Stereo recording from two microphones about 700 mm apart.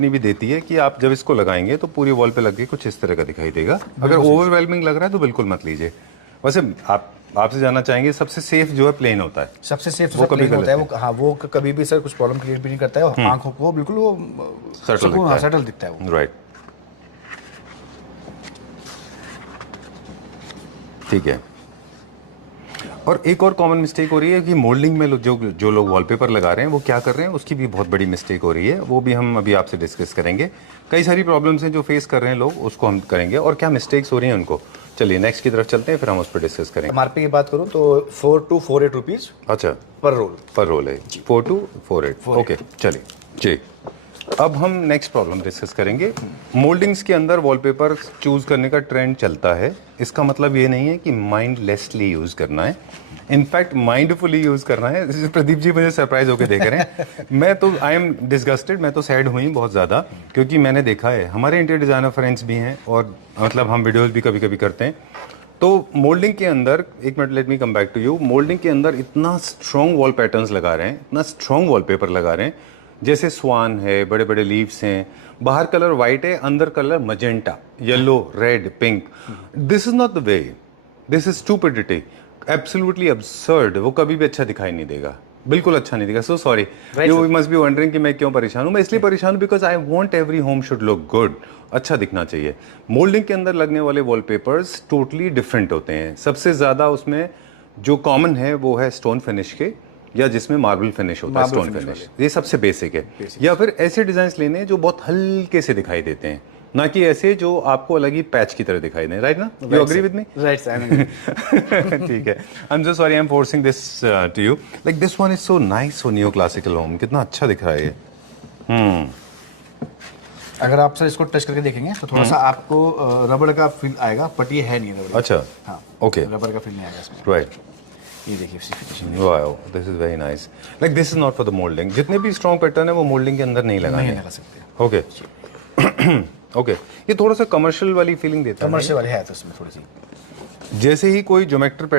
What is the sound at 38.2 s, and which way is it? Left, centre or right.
Speech, left.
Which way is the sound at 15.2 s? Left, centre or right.
Left.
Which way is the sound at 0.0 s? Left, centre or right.
Right.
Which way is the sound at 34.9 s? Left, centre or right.
Right.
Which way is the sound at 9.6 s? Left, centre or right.
Left.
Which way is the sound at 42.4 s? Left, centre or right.
Right.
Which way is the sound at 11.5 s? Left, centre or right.
Left.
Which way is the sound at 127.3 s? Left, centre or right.
Right.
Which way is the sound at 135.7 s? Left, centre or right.
Right.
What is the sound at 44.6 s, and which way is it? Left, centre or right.
Speech, right.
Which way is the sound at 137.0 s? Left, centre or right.
Right.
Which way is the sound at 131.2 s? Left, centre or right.
Right.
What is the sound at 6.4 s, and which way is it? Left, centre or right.
A man's voice, right.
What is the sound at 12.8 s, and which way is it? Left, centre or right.
Speech, left.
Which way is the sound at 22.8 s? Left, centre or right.
Right.